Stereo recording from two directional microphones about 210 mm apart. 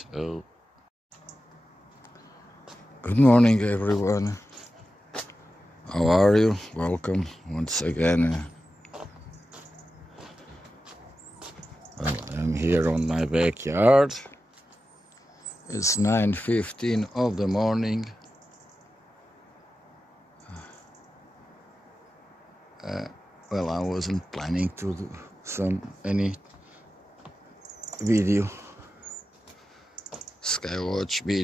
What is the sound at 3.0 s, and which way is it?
Speech, 5° left (ahead or behind).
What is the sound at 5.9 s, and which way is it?
Speech, centre (ahead or behind).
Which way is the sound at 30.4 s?
5° left (ahead or behind).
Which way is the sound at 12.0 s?
10° right (ahead or behind).